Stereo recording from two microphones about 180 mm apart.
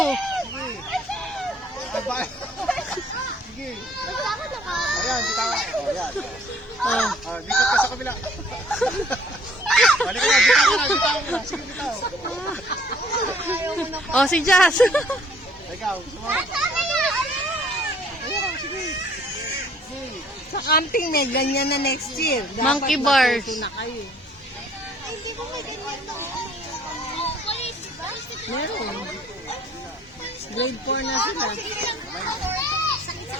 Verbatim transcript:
Sige. Ayan, dito ka. Ayan. Ah, dito ka sa kabila. Balik ka na, dito ka na, dito ka na. Sige, dito. Oh, si Jazz. Ikaw, sumunod. Ayan, sige. Sa camping may ganyan na next year. Monkey bars. Na kayo. Hindi ko may ganyan to. Meron. Grade four na sila.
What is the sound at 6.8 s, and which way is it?
A child's voice, 5° left (ahead or behind).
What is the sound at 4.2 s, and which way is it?
Baby cry, centre (ahead or behind).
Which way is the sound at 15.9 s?
5° right (ahead or behind).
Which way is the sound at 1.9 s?
5° left (ahead or behind).